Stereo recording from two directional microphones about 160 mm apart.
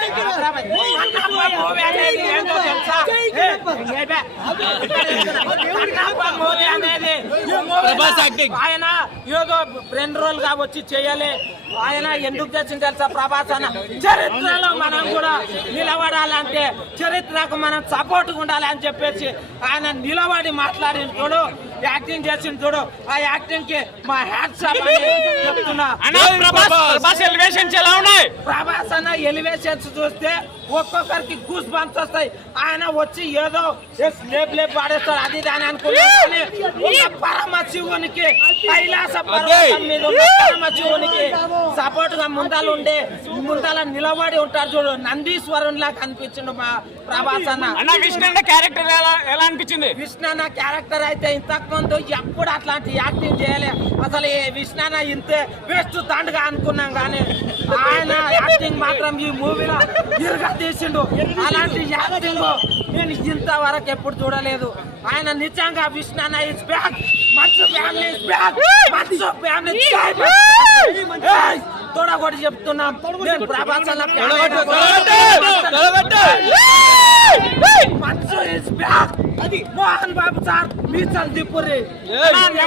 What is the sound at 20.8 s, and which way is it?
A man's voice, 5° right (ahead or behind).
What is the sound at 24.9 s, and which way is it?
Speech, 40° right (ahead or behind).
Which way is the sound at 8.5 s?
10° right (ahead or behind).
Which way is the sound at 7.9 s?
40° right (ahead or behind).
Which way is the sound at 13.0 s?
15° right (ahead or behind).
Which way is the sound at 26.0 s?
10° left (ahead or behind).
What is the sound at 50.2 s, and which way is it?
A man's voice, centre (ahead or behind).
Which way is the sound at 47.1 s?
5° right (ahead or behind).